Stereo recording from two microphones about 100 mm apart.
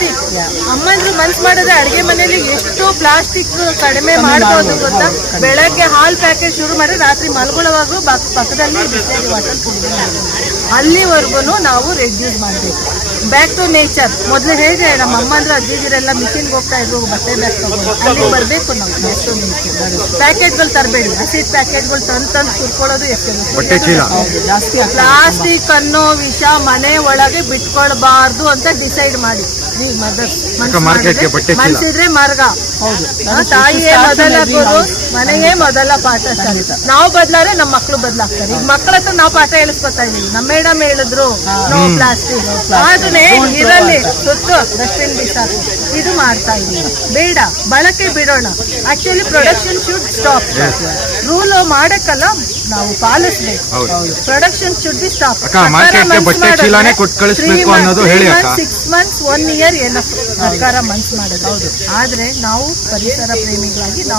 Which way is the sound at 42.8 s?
20° left (ahead or behind).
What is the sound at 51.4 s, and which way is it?
Speech, 25° left (ahead or behind).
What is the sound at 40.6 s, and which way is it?
Speech, 30° left (ahead or behind).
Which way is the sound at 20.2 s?
35° left (ahead or behind).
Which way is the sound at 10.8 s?
35° left (ahead or behind).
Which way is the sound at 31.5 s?
30° left (ahead or behind).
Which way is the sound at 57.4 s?
25° left (ahead or behind).